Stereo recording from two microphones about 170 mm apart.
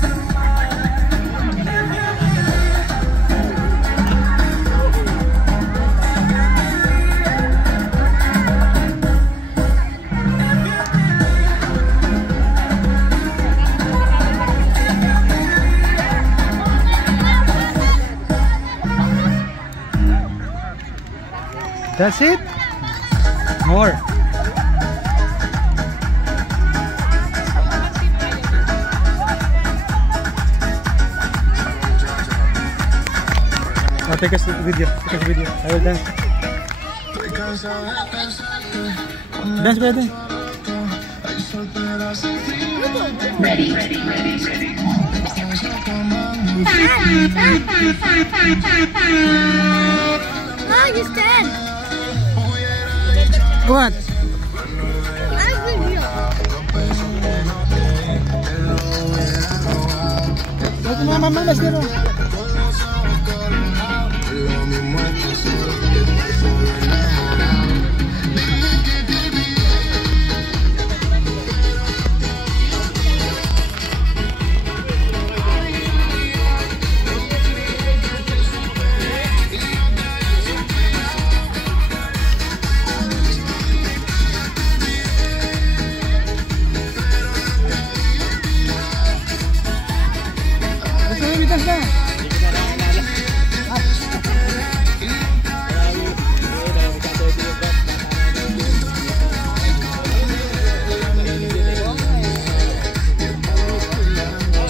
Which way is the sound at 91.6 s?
Centre (ahead or behind).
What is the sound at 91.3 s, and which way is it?
Music, 20° right (ahead or behind).